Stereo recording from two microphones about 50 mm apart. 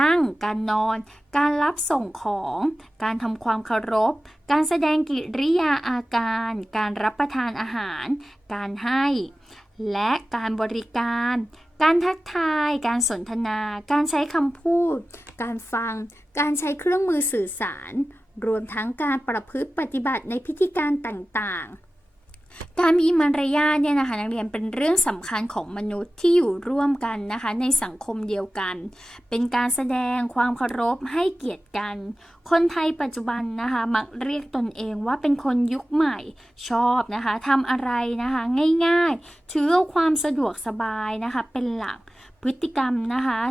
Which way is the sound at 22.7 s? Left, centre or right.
Centre.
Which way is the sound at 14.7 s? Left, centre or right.
Left.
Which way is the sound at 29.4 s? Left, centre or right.
Centre.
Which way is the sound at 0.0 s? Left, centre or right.
Centre.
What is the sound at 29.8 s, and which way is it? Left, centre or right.
A woman's voice, left.